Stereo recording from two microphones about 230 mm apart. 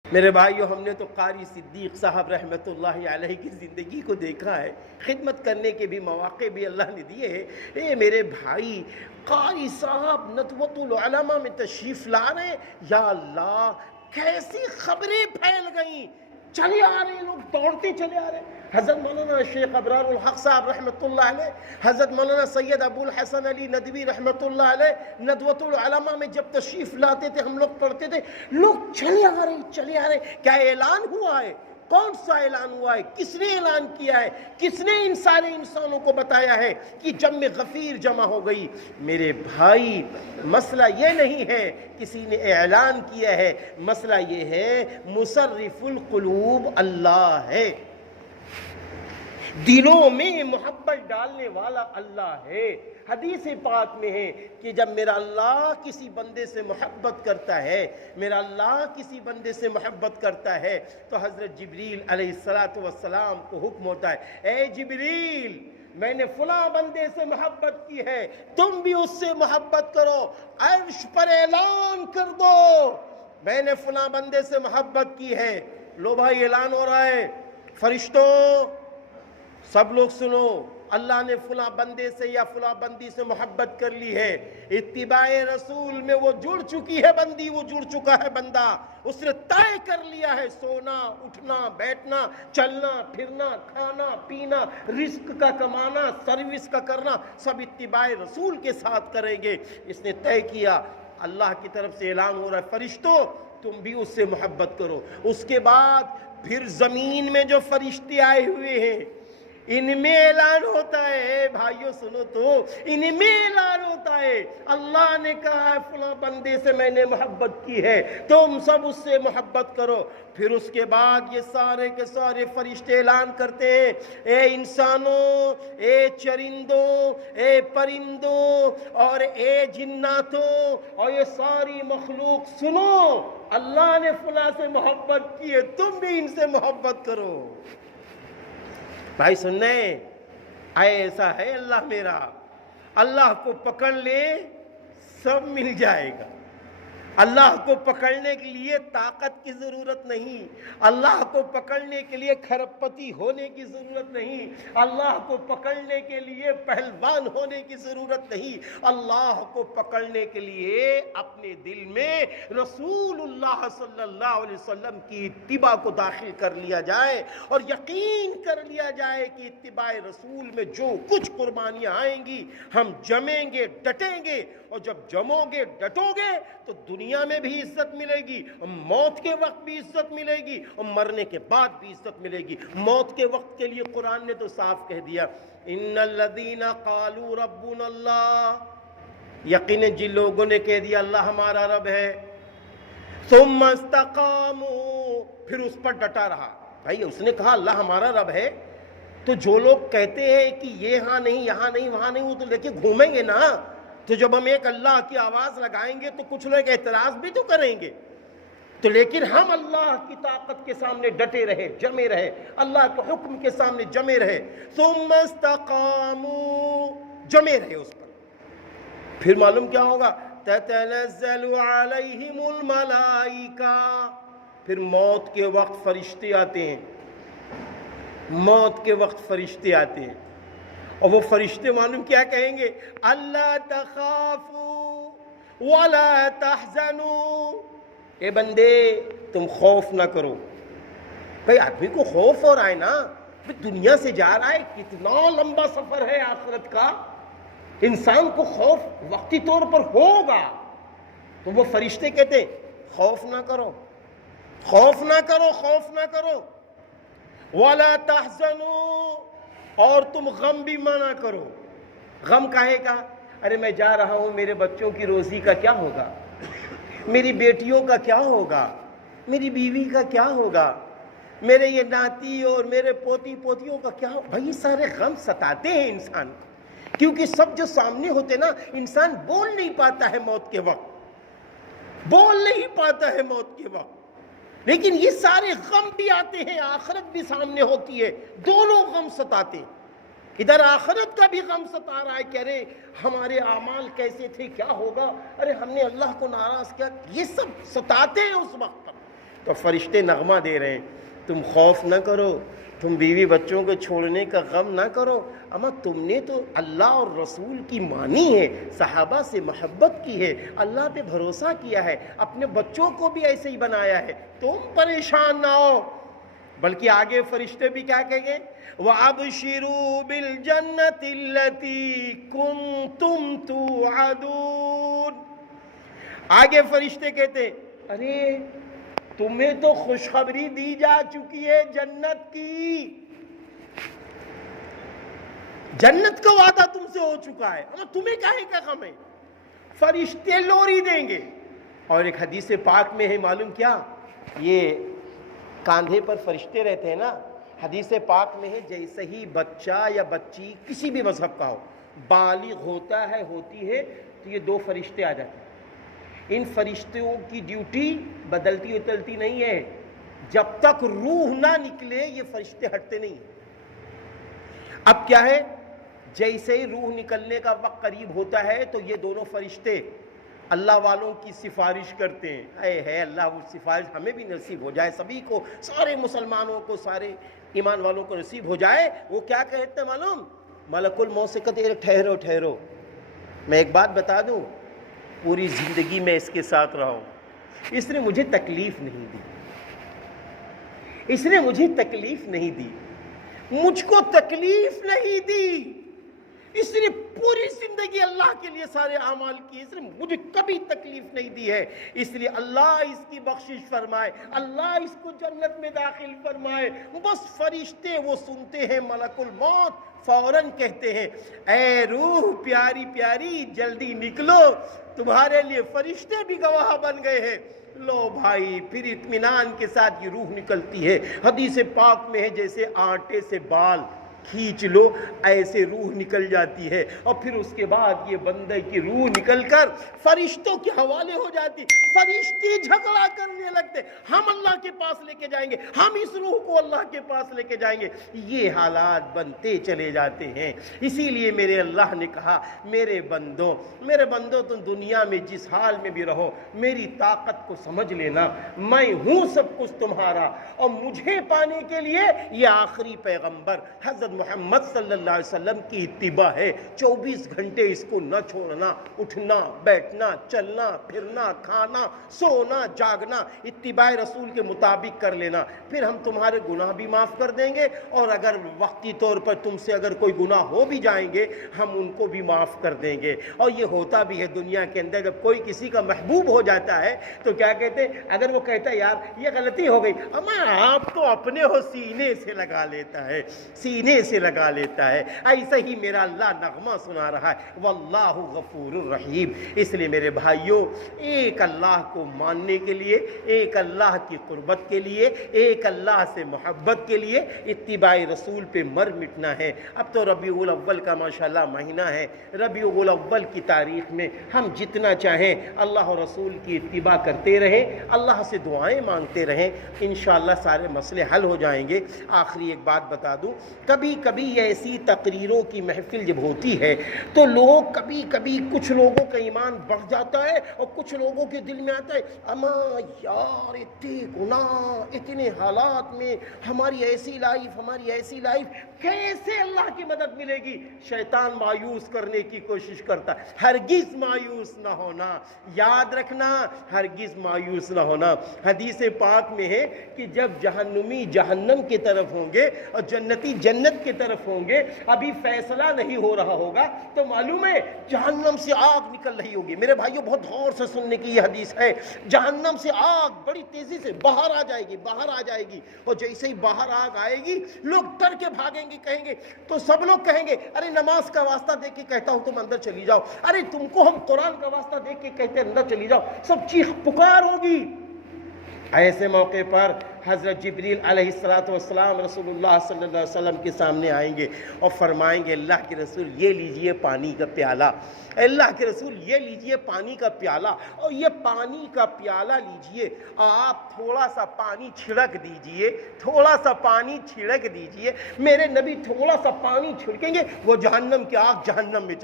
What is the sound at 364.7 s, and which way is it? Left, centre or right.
A man's voice, left.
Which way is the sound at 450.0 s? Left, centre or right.
Left.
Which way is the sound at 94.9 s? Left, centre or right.
Left.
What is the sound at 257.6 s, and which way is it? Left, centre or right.
A man's voice, left.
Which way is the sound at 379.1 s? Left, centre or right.
Left.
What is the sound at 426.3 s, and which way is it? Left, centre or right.
A man's voice, left.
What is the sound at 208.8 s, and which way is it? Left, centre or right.
A man's voice, left.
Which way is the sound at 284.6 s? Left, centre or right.
Left.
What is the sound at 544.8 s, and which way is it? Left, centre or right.
A man's voice, left.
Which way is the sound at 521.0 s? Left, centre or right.
Left.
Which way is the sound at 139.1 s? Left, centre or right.
Left.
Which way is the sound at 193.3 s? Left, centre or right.
Left.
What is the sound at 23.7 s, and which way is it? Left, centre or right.
A man's voice, left.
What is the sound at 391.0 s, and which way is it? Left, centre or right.
A man's voice, left.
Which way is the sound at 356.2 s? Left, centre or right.
Left.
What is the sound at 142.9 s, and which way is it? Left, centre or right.
A man's voice, left.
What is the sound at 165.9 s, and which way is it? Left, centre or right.
A man's voice, left.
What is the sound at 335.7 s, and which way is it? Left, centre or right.
A man's voice, left.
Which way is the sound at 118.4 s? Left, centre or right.
Left.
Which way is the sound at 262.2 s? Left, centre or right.
Left.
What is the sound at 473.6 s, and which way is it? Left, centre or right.
A man's voice, left.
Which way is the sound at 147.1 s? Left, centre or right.
Left.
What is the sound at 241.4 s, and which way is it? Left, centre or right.
A man's voice, left.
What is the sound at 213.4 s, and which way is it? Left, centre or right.
A man's voice, left.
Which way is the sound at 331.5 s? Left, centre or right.
Left.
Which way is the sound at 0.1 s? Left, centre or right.
Left.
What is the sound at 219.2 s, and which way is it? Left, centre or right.
A man's voice, left.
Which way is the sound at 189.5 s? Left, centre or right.
Left.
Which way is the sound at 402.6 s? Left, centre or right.
Left.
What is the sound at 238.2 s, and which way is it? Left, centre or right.
A man's voice, left.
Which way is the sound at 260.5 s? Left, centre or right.
Left.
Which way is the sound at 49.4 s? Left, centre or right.
Left.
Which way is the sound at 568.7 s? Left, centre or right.
Left.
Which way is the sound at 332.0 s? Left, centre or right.
Left.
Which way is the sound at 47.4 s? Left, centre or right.
Left.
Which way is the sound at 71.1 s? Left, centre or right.
Left.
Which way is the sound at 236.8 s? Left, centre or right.
Left.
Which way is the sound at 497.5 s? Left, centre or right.
Left.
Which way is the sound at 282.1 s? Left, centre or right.
Left.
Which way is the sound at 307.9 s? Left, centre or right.
Left.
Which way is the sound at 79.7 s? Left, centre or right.
Left.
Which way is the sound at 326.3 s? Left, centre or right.
Left.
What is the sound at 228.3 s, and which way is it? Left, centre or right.
A man's voice, left.